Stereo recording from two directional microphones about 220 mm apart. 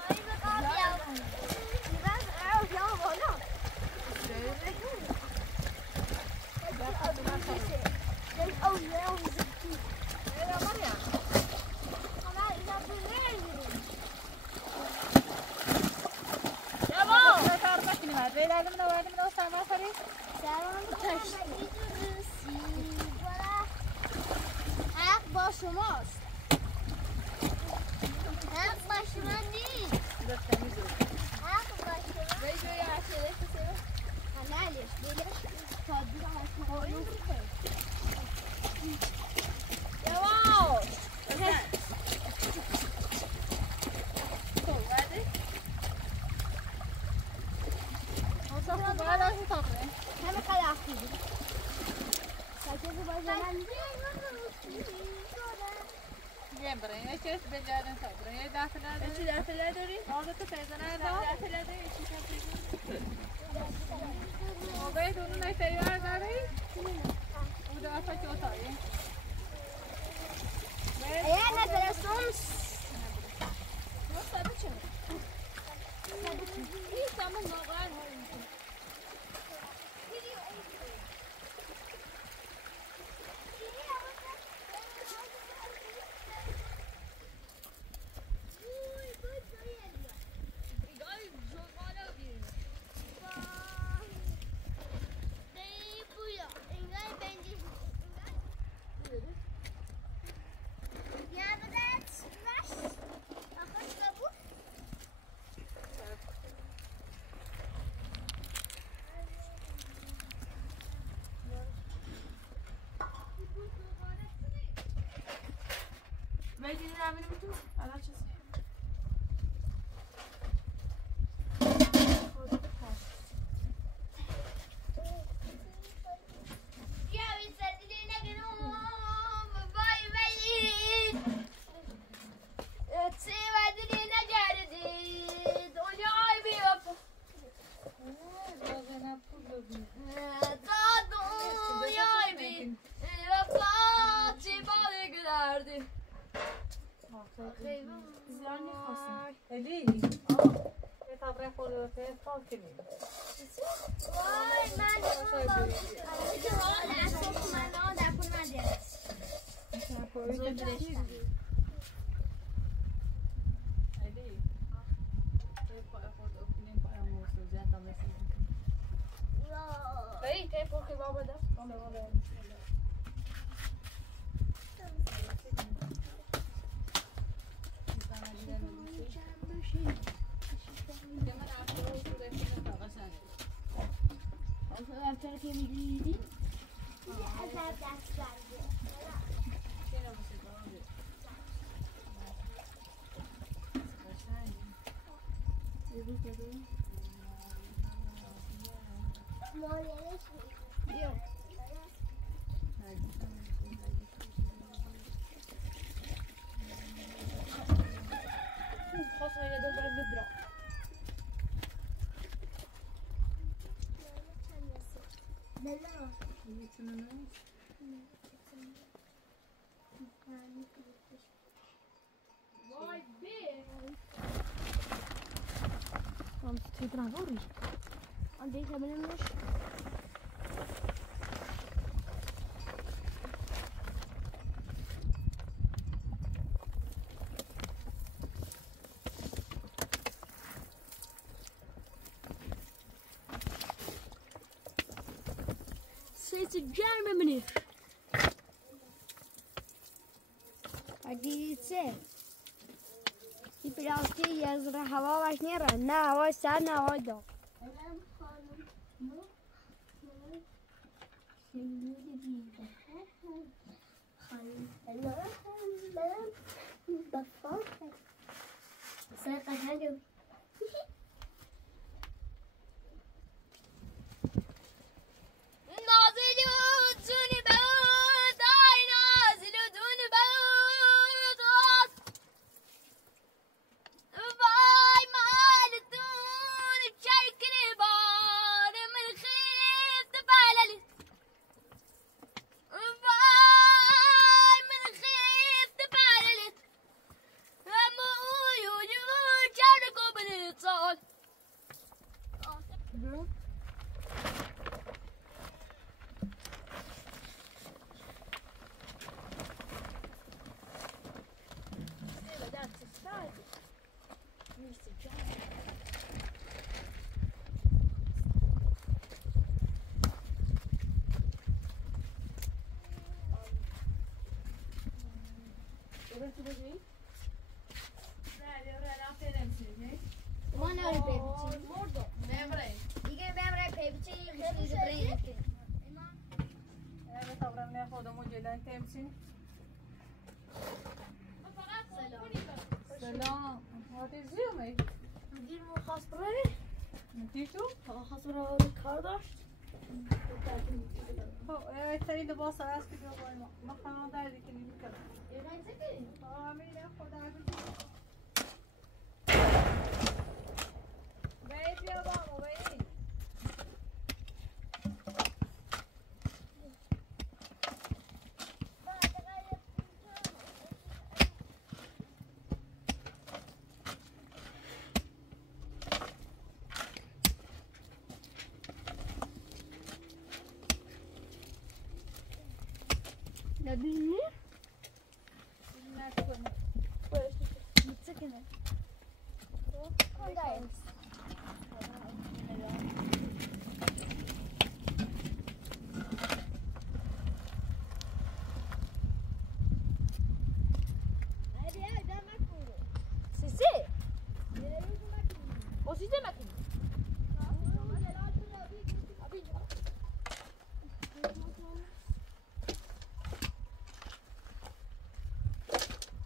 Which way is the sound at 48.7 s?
5° right (ahead or behind).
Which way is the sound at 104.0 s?
50° left (ahead or behind).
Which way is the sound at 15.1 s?
10° left (ahead or behind).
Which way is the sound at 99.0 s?
50° left (ahead or behind).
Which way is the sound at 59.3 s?
35° right (ahead or behind).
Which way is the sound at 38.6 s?
30° right (ahead or behind).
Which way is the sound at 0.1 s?
5° right (ahead or behind).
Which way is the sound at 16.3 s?
10° left (ahead or behind).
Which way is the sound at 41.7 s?
20° right (ahead or behind).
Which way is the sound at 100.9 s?
50° left (ahead or behind).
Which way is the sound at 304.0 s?
5° right (ahead or behind).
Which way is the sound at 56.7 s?
Centre (ahead or behind).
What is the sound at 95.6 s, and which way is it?
Children playing, centre (ahead or behind).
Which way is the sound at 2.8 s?
Centre (ahead or behind).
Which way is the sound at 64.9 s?
5° right (ahead or behind).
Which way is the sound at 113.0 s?
55° right (ahead or behind).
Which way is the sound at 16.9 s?
5° right (ahead or behind).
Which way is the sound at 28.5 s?
Centre (ahead or behind).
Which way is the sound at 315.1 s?
35° left (ahead or behind).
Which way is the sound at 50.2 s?
10° right (ahead or behind).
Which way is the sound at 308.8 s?
5° left (ahead or behind).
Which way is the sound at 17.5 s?
20° right (ahead or behind).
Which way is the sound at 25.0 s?
15° left (ahead or behind).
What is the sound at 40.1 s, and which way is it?
Rowboat, 20° right (ahead or behind).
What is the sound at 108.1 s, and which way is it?
Crushing, 5° right (ahead or behind).